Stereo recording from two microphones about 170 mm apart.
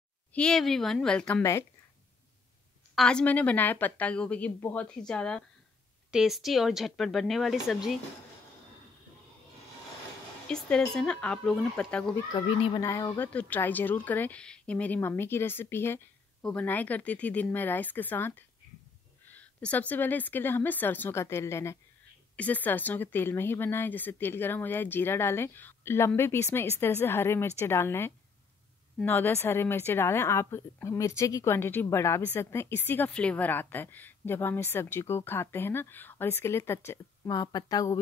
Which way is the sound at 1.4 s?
15° left (ahead or behind).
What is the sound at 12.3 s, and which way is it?
A child's voice, 30° left (ahead or behind).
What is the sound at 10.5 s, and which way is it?
Speech, 5° left (ahead or behind).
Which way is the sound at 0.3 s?
5° left (ahead or behind).